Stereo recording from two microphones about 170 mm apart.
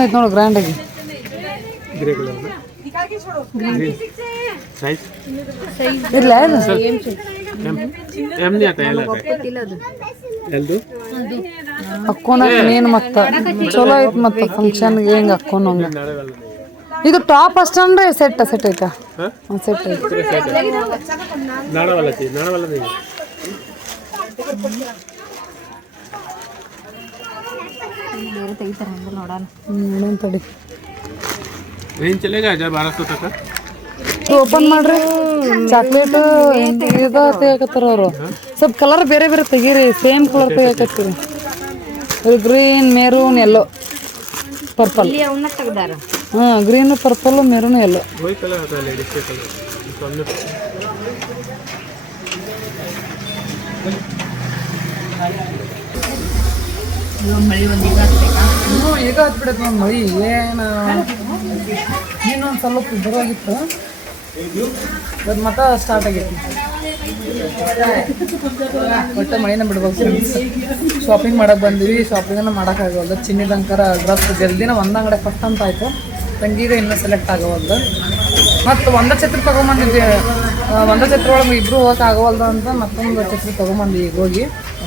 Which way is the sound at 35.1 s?
40° right (ahead or behind).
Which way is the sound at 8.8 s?
40° left (ahead or behind).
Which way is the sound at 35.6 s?
20° left (ahead or behind).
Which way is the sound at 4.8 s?
15° right (ahead or behind).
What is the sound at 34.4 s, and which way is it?
Music, 30° left (ahead or behind).